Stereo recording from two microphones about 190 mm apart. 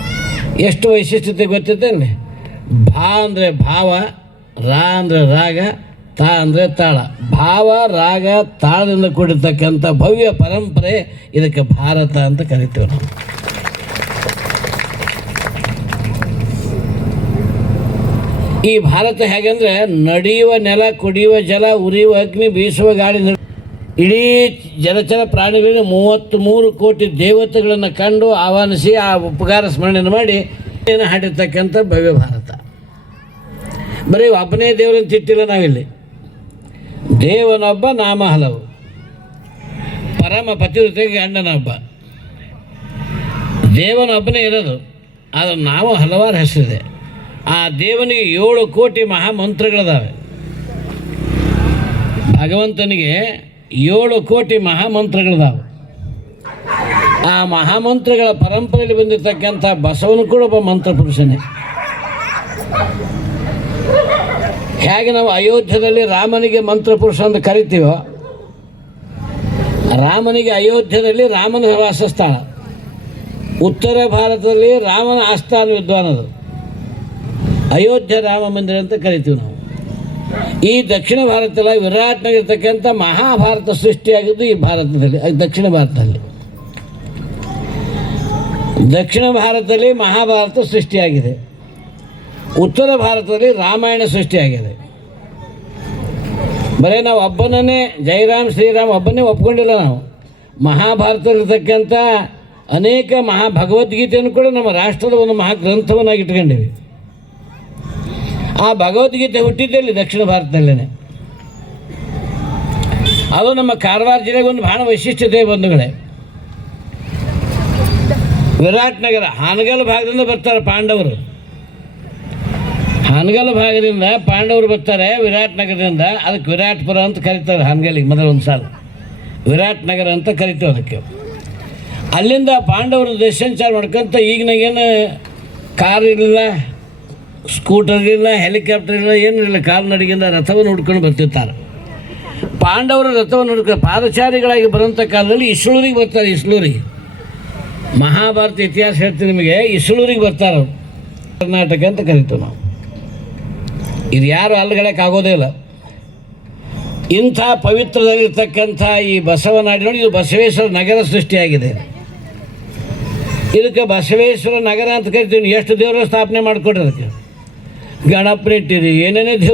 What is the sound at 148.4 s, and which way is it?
A man's voice, 90° right.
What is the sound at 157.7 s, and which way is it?
A man's voice, 40° right (ahead or behind).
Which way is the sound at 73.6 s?
30° right (ahead or behind).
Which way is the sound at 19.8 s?
35° right (ahead or behind).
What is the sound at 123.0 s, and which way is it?
A man's voice, 25° right (ahead or behind).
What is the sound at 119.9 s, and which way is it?
A man's voice, 20° right (ahead or behind).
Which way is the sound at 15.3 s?
10° left (ahead or behind).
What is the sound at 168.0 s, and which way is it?
A man's voice, 40° right (ahead or behind).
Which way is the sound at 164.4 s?
35° right (ahead or behind).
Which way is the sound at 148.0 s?
90° right.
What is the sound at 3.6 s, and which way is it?
A man's voice, 35° right (ahead or behind).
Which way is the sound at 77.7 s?
35° right (ahead or behind).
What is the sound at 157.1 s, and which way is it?
Speech, 25° right (ahead or behind).